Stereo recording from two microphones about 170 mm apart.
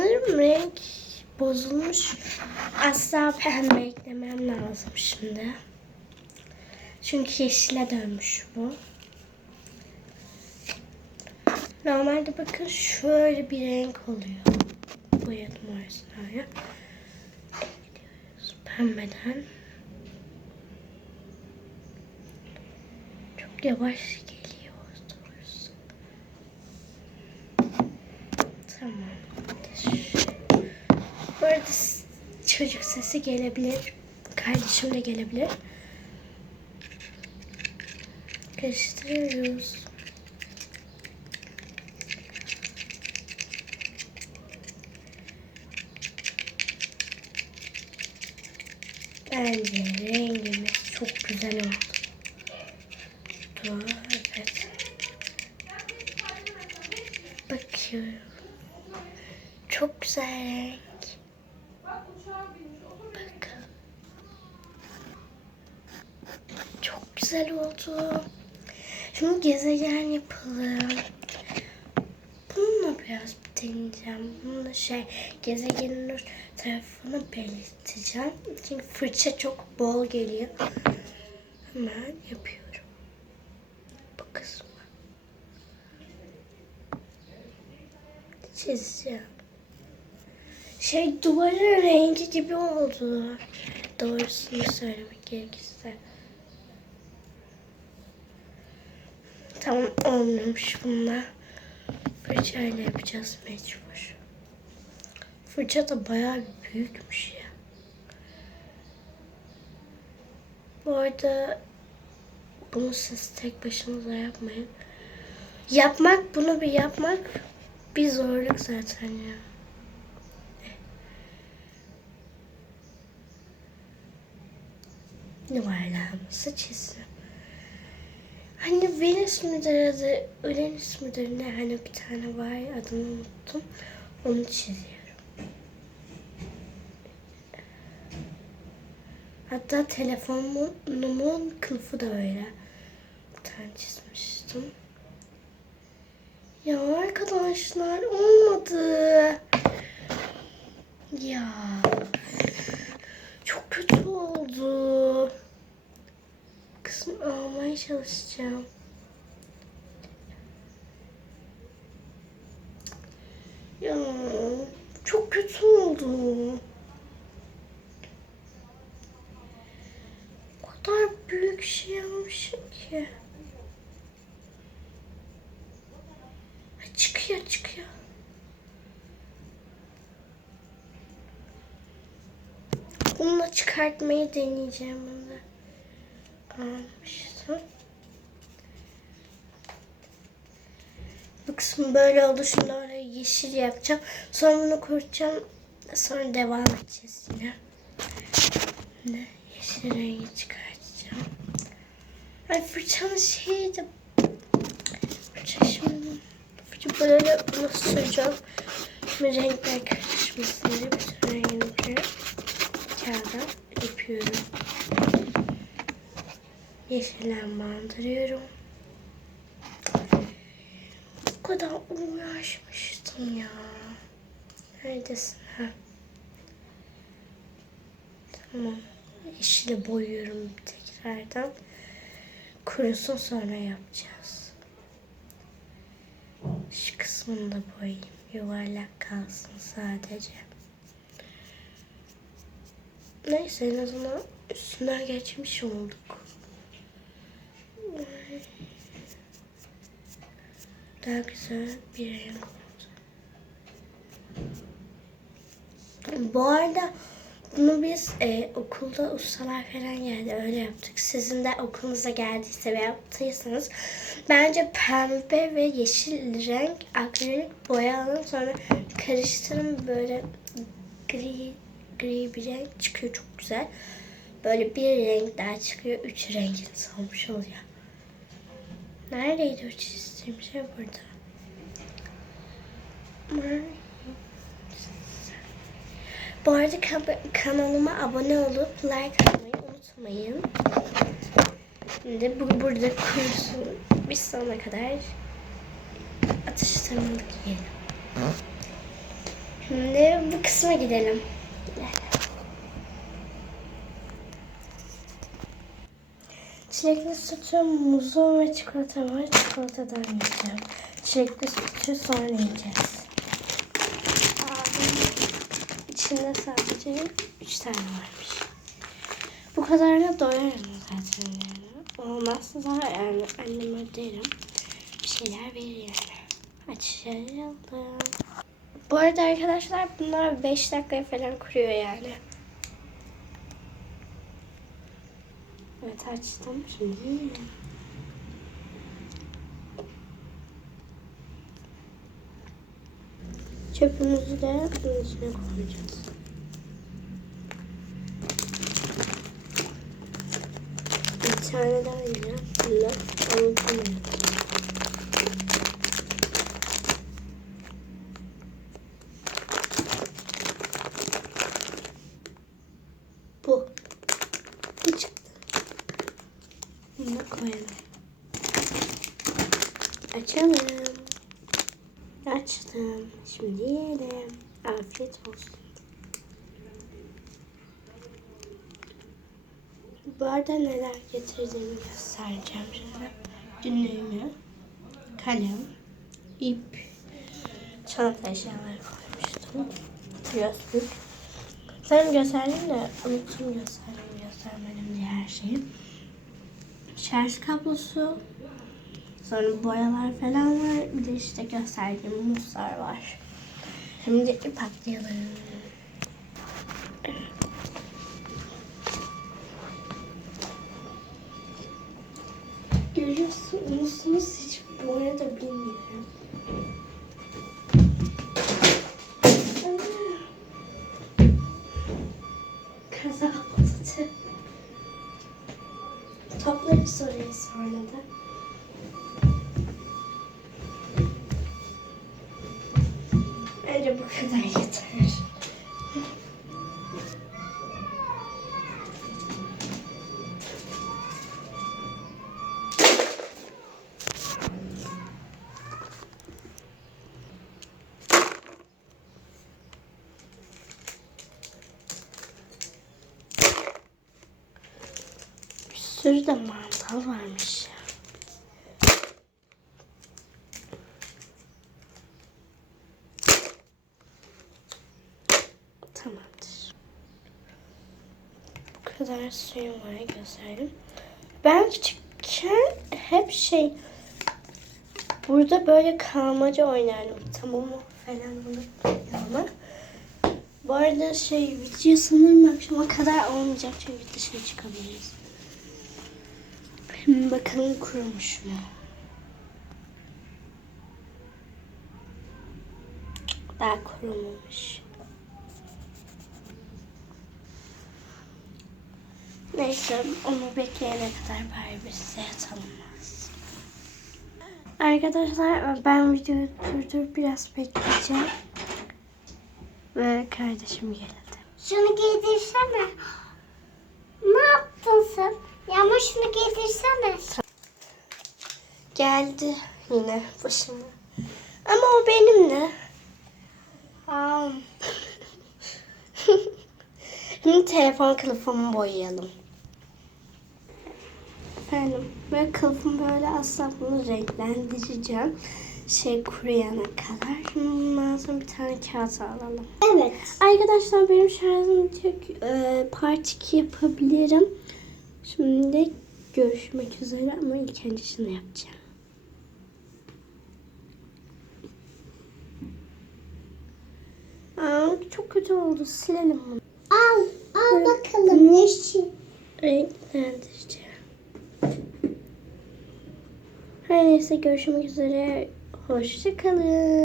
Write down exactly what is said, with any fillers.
Renk bozulmuş. Asla pembe eklemem lazım şimdi. Çünkü yeşile dönmüş bu. Normalde bakın şöyle bir renk oluyor. Boyadım orasına. Pembeden. Çok yavaş geliyor doğrusu. Tamamdır. Bu arada çocuk sesi gelebilir. Kardeşim de gelebilir. Karıştırıyoruz. Bence rengimiz çok güzel oldu. Evet. Bakıyorum. Çok güzel renk. Bakın. Çok güzel oldu. Şimdi gezegen yapalım. Bununla biraz deneyeceğim. Bununla şey gezegenin tarafını belirteceğim. Çünkü fırça çok bol geliyor. Hemen yapıyorum. Bu kısmı. Çizeceğim. Şey duvarın rengi gibi oldu. Doğrusunu söylemek gerekirse. Tamam olmamış bunlar. Fırçayla yapacağız mecbur. Fırça da bayağı büyükmüş ya. Bu arada bunu siz tek başınıza yapmayın. Yapmak, bunu bir yapmak bir zorluk zaten ya. Yuvarlağımızı çizdim. Hani Venüs müdür adı, Uranüs müdür ne? Hani bir tane var, adını unuttum. Onu çiziyorum. Hatta telefonumun kılıfı da öyle. Bir tane çizmiştim. Ya arkadaşlar olmadı. Ya çok kötü oldu. Kısmı almaya çalışacağım. Ya çok kötü oldu. O kadar büyük şey yapmışım ki. Çıkıyor çıkıyor. Bununla çıkartmayı deneyeceğim ben de. Almıştım. Bu kısmı böyle oldu. Şimdi oraya yeşil yapacağım. Sonra bunu kurutacağım. Sonra devam edeceğiz yine. Şimdi yeşil rengi çıkartacağım. Ay fırçanın şeyi de... Fırça şimdi... Fırça böyle nasıl süreceğim? Şimdi renkler karışmasın diye bütün rengini kağıda yapıyorum. Yeşilden bandırıyorum. Bu kadar uğraşmıştım ya. Neredesin ha? Tamam. Yeşili boyuyorum tekrardan. Kurusun sonra yapacağız. Şu kısmını da boyayayım. Yuvarlak kalsın sadece. Neyse en azından üstünden geçmiş olduk. Daha güzel bir renk oldu. Bu arada bunu biz e, okulda ustalar falan geldi öyle yaptık. Sizin de okulunuza geldiyse ve yaptıysanız bence pembe ve yeşil renk akrilik boya alın, sonra karıştırın, böyle gri gri bir renk çıkıyor, çok güzel. Böyle bir renk daha çıkıyor, üç renginiz olmuş oluyor. Neredeydi o çizdiğim şey? Burada. Bu arada kanalıma abone olup like atmayı unutmayın. Şimdi bu burada kurusun. Biz sonuna kadar atıştırmalık yiyelim. Şimdi bu kısma gidelim. Çilekli sütü, muzum ve çikolata var. Çikolatadan yiyeceğim. Çilekli sütü sonra yiyeceğiz. İçinde sadece üç tane varmış. Bu kadarına doyarım zaten yani. Olmazsa sonra yani anneme öderim. Bir şeyler verir yani. Açalım. Bu arada arkadaşlar bunlar beş dakikaya falan kuruyor yani. Evet açtım şimdi. Çöpümüzü de bunun içine koyacağız. Bir tane daha yine bundan alıntılmayalım. Bu. Bu çıktı. Bunu da koyalım. Açalım. Açtım. Şimdi yiyelim. Afiyet olsun. Bu arada neler getirdiğimi göstereceğim şimdi. Günlüğümü, kalem, ip, çanta eşyaları koymuştum. Gözlük. Sen gösterdim de unuttum gösterdim göstermedim diye her şeyi. Şarj kablosu. Sonra boyalar falan var. Bir de işte gösterdiğim muzlar var. Şimdi ip atlayalım. Görüyorsunuz hiç bu arada bilmiyorum. Kaza oldu. Toplarız soruyu sonra da. Bence bu kadar yeter. Bir sürü de mantar varmış. Tamamdır. Bu kadar suyum var gösterdim. Ben küçükken hep şey burada böyle kalmaca oynardım. Tamam mı? Falan unuttum ama. Bu arada şey video sanırım akşama kadar olmayacak çünkü dışarı çıkabiliriz. Şimdi bakalım kurumuş mu? Daha kurumamış. Neyse onu bekleyene kadar bari bir size tanımaz. Arkadaşlar ben videoyu durdurup biraz bekleyeceğim. Ve kardeşim geldi. Şunu giydirsene. Ne yaptın sen? Yağmur şunu giydirsene. Geldi yine başıma. Ama o benimle. Tamam. Şimdi telefon kılıfımı boyayalım. Efendim, böyle kılıfım böyle asla bunu renklendireceğim. Şey kuruyana kadar. Şimdi bundan sonra bir tane kağıt alalım. Evet. Arkadaşlar benim şarjım tek e, part iki yapabilirim. Şimdi görüşmek üzere ama ilk önce şunu yapacağım. Aa, çok kötü oldu. Silelim bunu. Al, al evet. Bakalım ne şey. Renklendireceğim. Her neyse görüşmek üzere. Hoşça kalın.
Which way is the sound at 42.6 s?
5° left (ahead or behind).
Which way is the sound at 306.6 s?
20° right (ahead or behind).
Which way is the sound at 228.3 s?
15° left (ahead or behind).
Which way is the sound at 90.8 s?
15° left (ahead or behind).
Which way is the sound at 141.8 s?
10° left (ahead or behind).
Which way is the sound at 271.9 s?
10° left (ahead or behind).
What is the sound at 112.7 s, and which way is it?
Speech, 10° left (ahead or behind).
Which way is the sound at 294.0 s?
10° left (ahead or behind).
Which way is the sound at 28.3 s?
10° left (ahead or behind).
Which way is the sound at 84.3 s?
15° left (ahead or behind).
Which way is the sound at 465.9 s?
20° right (ahead or behind).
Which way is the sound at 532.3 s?
10° right (ahead or behind).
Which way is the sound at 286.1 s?
10° left (ahead or behind).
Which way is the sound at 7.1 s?
10° left (ahead or behind).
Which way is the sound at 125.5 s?
10° left (ahead or behind).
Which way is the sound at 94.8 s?
10° left (ahead or behind).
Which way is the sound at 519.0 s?
20° left (ahead or behind).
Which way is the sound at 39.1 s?
5° right (ahead or behind).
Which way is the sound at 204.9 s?
10° left (ahead or behind).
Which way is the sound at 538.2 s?
5° right (ahead or behind).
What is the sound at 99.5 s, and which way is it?
Speech, 10° left (ahead or behind).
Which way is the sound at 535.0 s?
10° right (ahead or behind).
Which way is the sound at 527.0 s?
30° left (ahead or behind).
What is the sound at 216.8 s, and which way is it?
Speech, 15° left (ahead or behind).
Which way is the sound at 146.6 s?
10° left (ahead or behind).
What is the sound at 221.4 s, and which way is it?
A woman's voice, 10° left (ahead or behind).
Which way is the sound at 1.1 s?
10° left (ahead or behind).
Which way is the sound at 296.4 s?
10° left (ahead or behind).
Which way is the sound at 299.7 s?
10° left (ahead or behind).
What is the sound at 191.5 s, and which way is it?
Speech, 15° left (ahead or behind).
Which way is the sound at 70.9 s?
35° right (ahead or behind).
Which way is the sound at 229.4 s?
10° left (ahead or behind).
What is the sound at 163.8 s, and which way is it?
Speech, 10° left (ahead or behind).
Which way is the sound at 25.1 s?
10° left (ahead or behind).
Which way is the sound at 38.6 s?
10° left (ahead or behind).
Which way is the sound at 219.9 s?
30° right (ahead or behind).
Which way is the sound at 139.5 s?
10° left (ahead or behind).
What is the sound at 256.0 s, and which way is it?
A woman's voice, 10° left (ahead or behind).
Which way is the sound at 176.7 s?
10° left (ahead or behind).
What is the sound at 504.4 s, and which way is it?
A woman's voice, 10° left (ahead or behind).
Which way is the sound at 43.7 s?
5° left (ahead or behind).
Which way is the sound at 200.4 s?
10° left (ahead or behind).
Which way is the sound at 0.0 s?
10° left (ahead or behind).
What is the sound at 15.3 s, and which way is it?
Speech, 10° left (ahead or behind).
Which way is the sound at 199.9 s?
10° left (ahead or behind).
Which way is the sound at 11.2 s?
10° left (ahead or behind).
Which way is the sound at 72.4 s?
10° left (ahead or behind).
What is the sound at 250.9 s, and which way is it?
A woman's voice, 10° left (ahead or behind).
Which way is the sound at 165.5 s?
15° left (ahead or behind).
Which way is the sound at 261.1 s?
10° left (ahead or behind).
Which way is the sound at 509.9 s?
10° left (ahead or behind).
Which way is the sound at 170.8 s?
10° left (ahead or behind).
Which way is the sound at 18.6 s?
Centre (ahead or behind).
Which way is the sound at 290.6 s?
40° right (ahead or behind).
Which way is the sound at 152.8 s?
10° left (ahead or behind).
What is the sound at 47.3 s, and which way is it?
Rattle, 5° left (ahead or behind).